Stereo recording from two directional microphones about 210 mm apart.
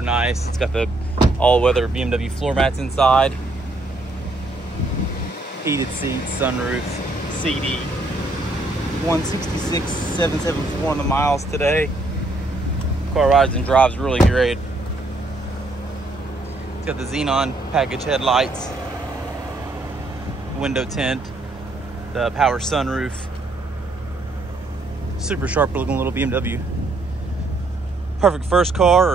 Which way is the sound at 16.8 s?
Centre (ahead or behind).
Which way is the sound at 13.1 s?
Centre (ahead or behind).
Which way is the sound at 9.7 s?
20° left (ahead or behind).